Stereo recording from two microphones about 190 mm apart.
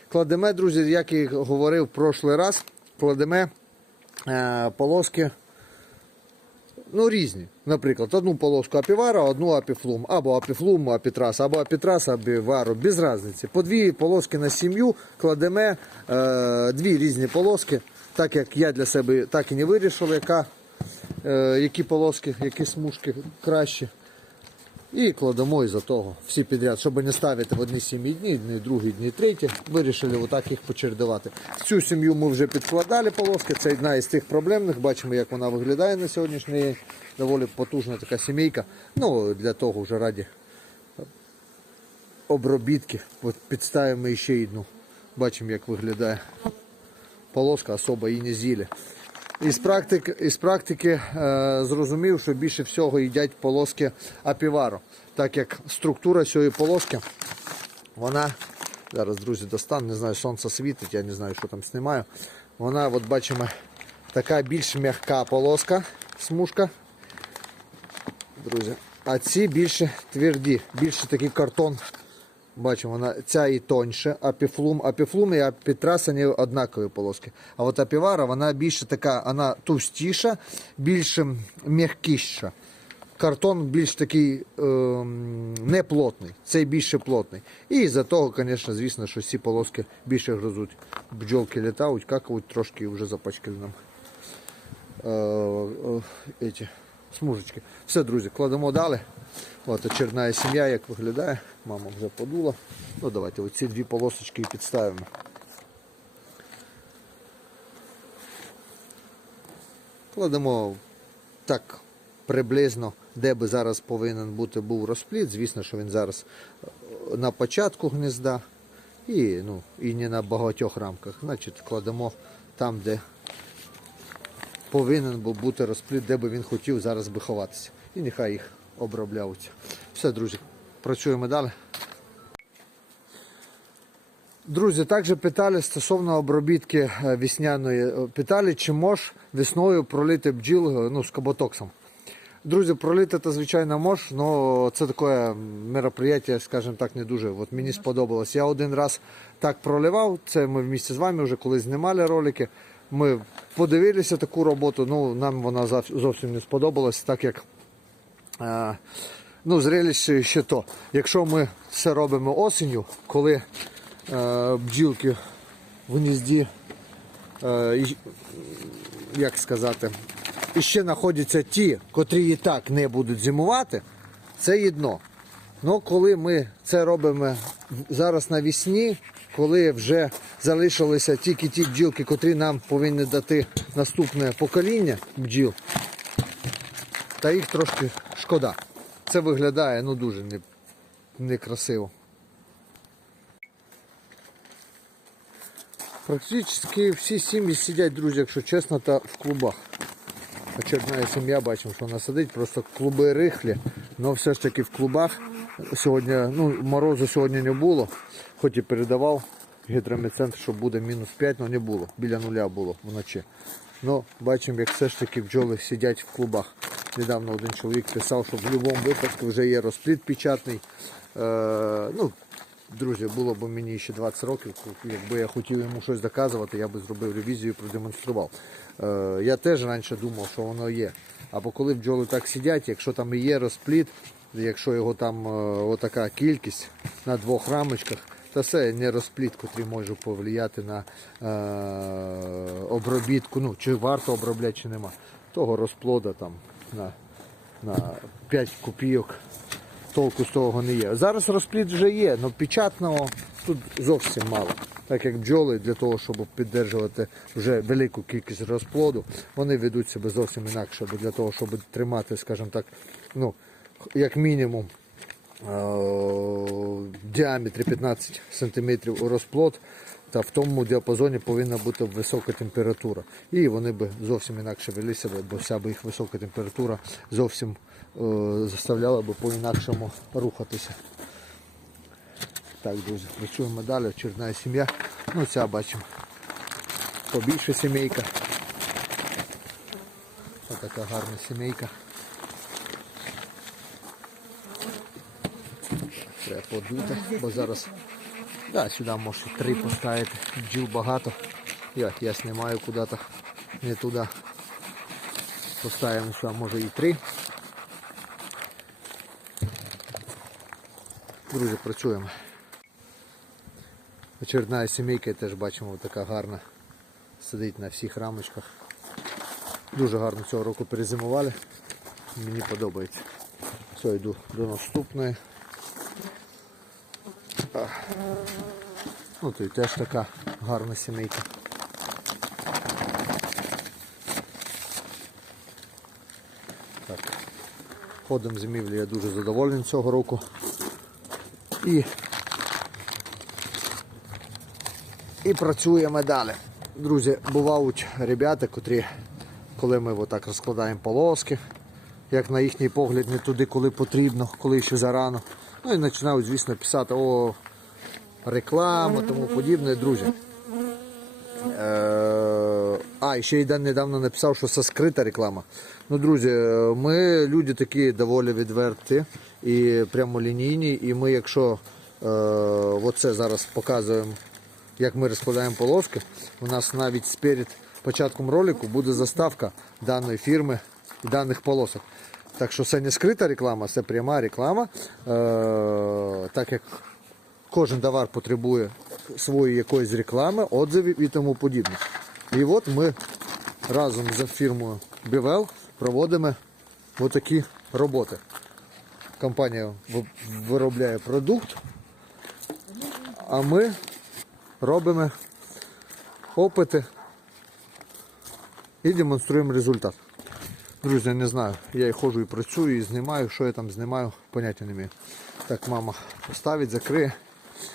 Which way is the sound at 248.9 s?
10° left (ahead or behind).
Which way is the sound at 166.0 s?
35° right (ahead or behind).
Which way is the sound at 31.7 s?
10° right (ahead or behind).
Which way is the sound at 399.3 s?
5° right (ahead or behind).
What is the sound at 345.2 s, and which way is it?
Speech, 5° right (ahead or behind).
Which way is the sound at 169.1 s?
10° right (ahead or behind).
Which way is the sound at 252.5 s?
10° right (ahead or behind).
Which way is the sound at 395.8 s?
20° right (ahead or behind).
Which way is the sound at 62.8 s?
Centre (ahead or behind).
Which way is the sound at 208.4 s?
10° left (ahead or behind).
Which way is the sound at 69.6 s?
Centre (ahead or behind).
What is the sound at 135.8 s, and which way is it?
Speech, 20° right (ahead or behind).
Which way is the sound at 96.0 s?
Centre (ahead or behind).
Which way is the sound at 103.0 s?
5° left (ahead or behind).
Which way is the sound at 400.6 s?
15° right (ahead or behind).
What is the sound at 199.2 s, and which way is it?
Speech, 15° right (ahead or behind).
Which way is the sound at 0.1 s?
5° left (ahead or behind).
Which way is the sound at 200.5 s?
20° right (ahead or behind).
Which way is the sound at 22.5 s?
20° right (ahead or behind).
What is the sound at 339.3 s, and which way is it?
Speech, 15° right (ahead or behind).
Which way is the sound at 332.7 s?
55° right (ahead or behind).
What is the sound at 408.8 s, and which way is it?
Speech, 10° right (ahead or behind).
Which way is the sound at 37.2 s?
10° right (ahead or behind).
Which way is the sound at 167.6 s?
90° right.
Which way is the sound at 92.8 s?
5° right (ahead or behind).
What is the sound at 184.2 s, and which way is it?
Speech, 5° right (ahead or behind).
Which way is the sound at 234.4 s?
5° right (ahead or behind).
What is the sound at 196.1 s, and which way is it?
Speech, 25° right (ahead or behind).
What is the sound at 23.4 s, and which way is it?
Speech, 25° right (ahead or behind).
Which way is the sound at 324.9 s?
Centre (ahead or behind).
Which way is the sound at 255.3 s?
15° right (ahead or behind).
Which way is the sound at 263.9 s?
5° right (ahead or behind).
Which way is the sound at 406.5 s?
10° right (ahead or behind).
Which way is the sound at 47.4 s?
10° right (ahead or behind).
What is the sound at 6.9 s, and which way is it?
A man's voice, centre (ahead or behind).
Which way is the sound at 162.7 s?
10° right (ahead or behind).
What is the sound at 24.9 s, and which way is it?
Speech, 25° right (ahead or behind).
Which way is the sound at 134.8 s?
10° right (ahead or behind).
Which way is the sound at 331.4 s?
20° right (ahead or behind).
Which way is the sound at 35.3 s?
20° right (ahead or behind).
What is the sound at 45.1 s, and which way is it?
Speech, centre (ahead or behind).